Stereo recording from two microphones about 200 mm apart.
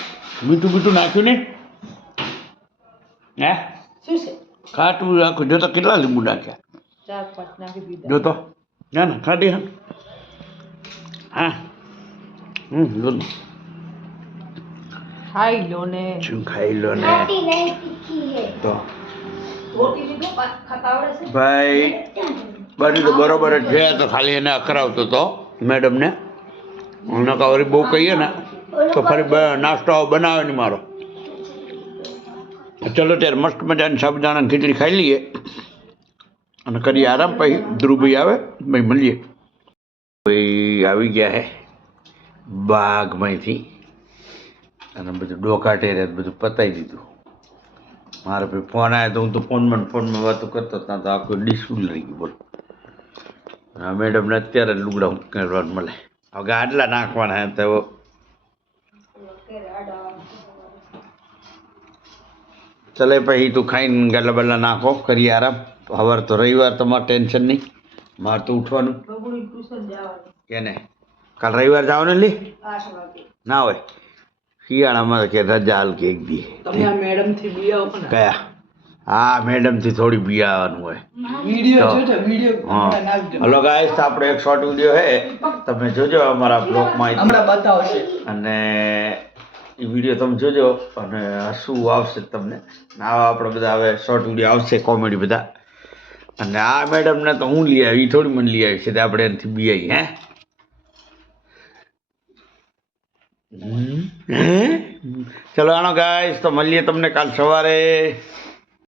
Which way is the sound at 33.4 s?
Centre (ahead or behind).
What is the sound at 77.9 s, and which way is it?
Speech, 35° right (ahead or behind).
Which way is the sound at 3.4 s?
35° left (ahead or behind).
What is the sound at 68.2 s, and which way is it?
Speech, 50° left (ahead or behind).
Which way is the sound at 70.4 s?
50° left (ahead or behind).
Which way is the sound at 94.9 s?
10° left (ahead or behind).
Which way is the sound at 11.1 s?
Centre (ahead or behind).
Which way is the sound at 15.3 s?
Centre (ahead or behind).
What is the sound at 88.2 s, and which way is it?
Speech, 10° left (ahead or behind).